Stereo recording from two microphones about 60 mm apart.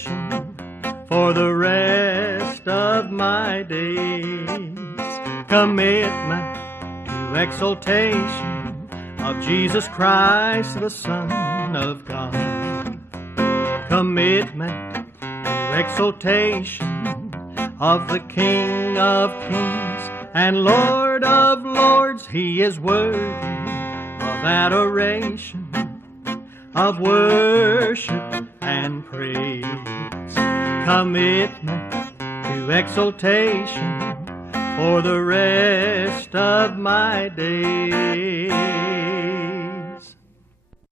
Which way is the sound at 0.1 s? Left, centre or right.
Left.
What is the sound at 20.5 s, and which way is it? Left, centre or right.
Music, left.